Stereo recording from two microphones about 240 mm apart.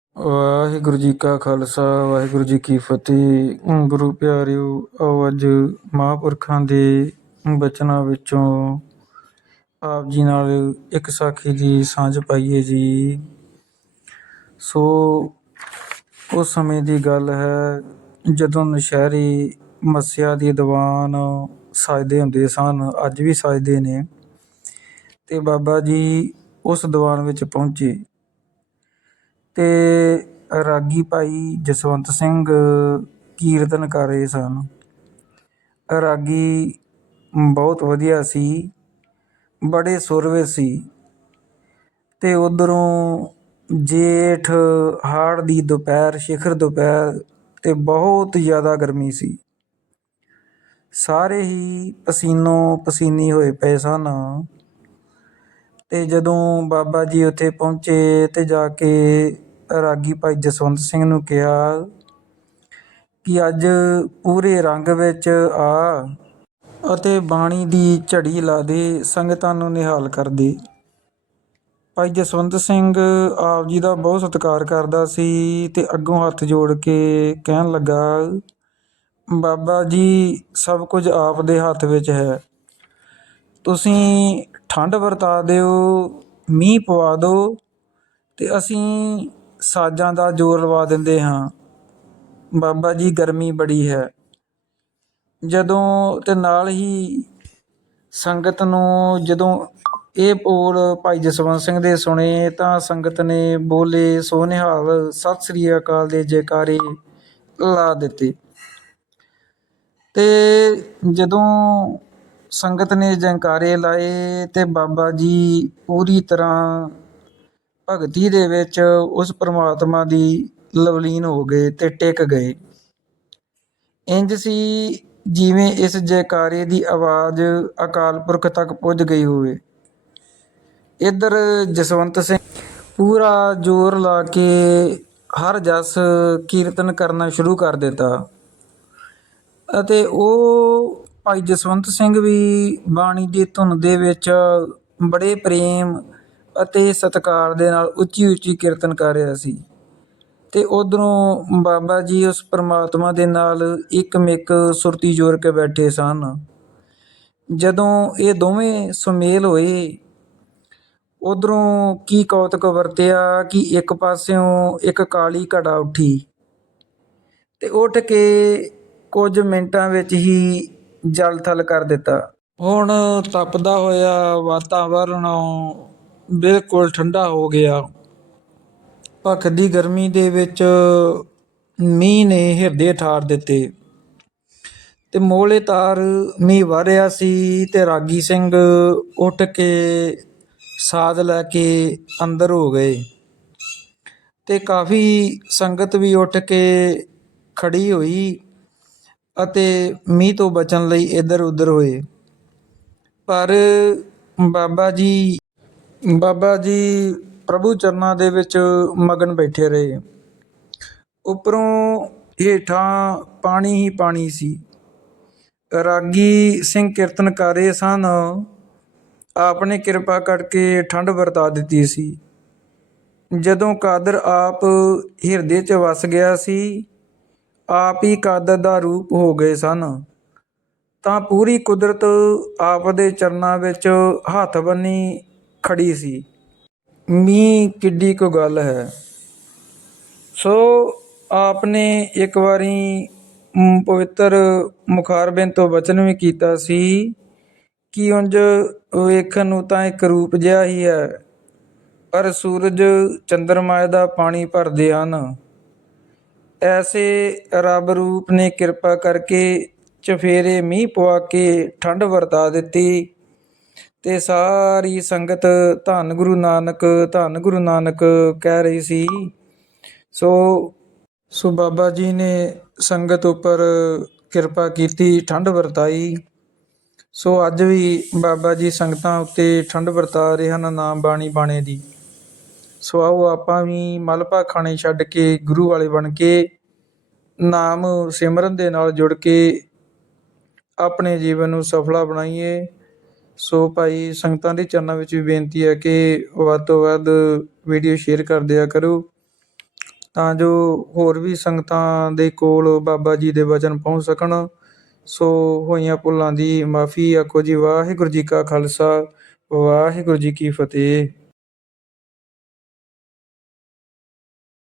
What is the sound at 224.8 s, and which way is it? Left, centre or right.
Speech, centre.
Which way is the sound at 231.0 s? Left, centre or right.
Centre.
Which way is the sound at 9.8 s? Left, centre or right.
Centre.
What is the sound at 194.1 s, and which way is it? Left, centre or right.
Speech, centre.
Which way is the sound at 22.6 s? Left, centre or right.
Centre.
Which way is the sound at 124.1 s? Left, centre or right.
Centre.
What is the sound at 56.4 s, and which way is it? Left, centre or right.
Speech, centre.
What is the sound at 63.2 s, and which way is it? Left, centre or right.
Speech, centre.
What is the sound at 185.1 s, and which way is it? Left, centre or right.
Speech, centre.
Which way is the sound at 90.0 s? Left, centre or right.
Right.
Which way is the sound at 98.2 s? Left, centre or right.
Centre.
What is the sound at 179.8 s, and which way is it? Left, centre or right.
Speech, right.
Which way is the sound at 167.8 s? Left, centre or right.
Centre.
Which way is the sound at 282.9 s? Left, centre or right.
Centre.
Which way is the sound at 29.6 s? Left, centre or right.
Centre.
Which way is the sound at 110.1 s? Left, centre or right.
Centre.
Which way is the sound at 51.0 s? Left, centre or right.
Centre.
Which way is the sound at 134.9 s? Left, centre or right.
Right.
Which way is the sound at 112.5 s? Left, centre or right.
Centre.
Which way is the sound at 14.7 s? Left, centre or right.
Centre.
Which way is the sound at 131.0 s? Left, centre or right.
Centre.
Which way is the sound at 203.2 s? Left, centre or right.
Centre.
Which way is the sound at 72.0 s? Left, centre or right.
Right.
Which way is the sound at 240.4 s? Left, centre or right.
Centre.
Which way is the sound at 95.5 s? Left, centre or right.
Right.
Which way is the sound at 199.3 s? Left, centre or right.
Centre.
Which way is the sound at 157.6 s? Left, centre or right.
Right.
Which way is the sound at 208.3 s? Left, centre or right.
Right.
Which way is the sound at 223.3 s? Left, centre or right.
Centre.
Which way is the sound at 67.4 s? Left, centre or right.
Right.